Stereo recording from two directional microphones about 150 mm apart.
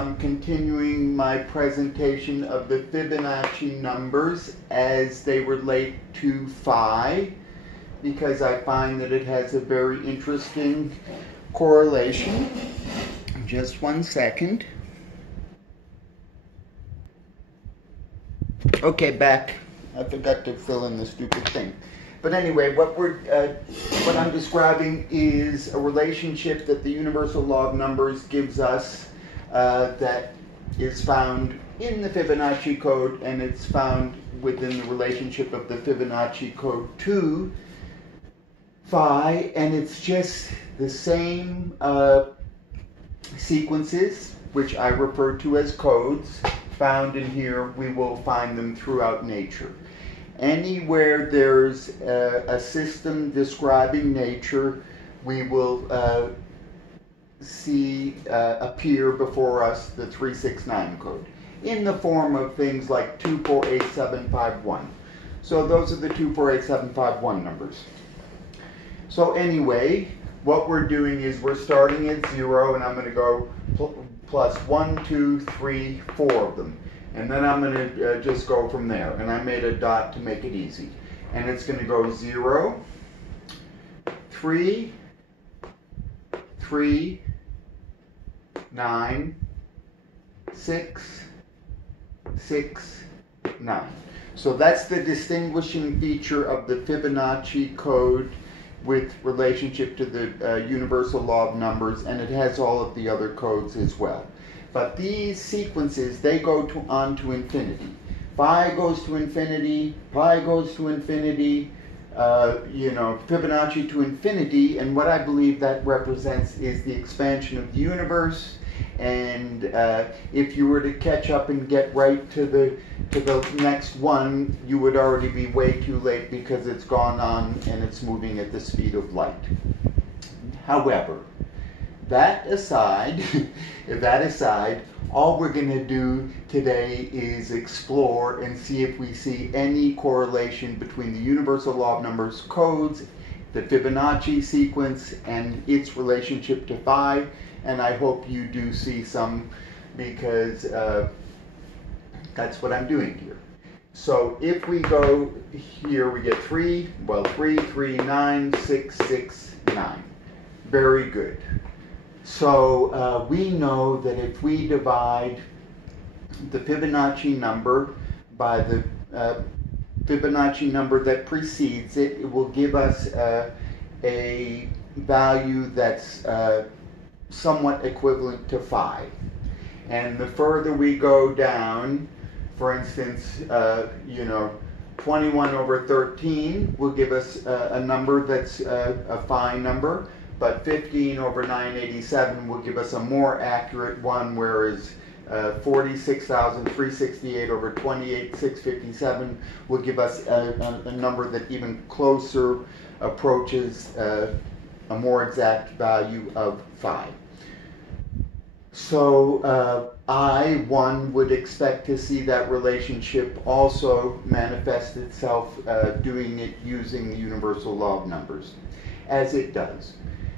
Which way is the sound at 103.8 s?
30° left (ahead or behind).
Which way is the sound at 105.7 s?
30° left (ahead or behind).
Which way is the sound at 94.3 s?
30° left (ahead or behind).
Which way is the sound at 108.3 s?
35° left (ahead or behind).